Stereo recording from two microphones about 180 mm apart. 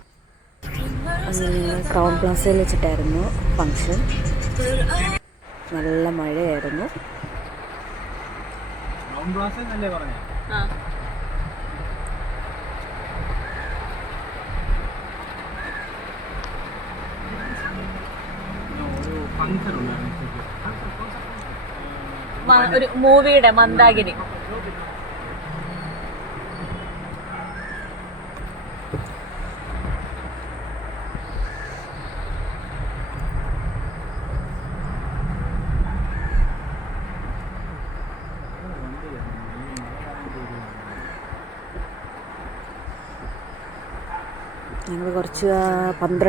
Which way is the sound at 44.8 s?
10° right (ahead or behind).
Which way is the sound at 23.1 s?
70° right (ahead or behind).